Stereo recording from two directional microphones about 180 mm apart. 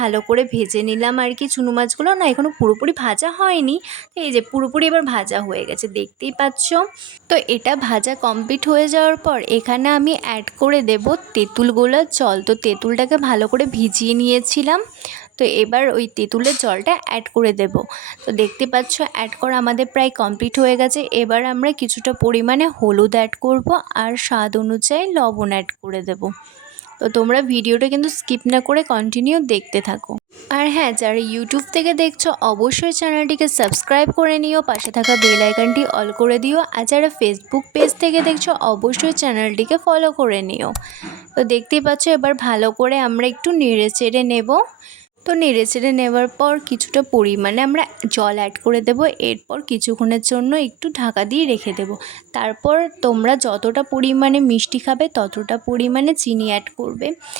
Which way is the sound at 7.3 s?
50° right (ahead or behind).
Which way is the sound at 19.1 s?
45° right (ahead or behind).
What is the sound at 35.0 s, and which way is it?
Speech, centre (ahead or behind).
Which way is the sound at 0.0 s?
40° right (ahead or behind).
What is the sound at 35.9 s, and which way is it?
Speech, 50° right (ahead or behind).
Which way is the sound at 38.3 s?
45° right (ahead or behind).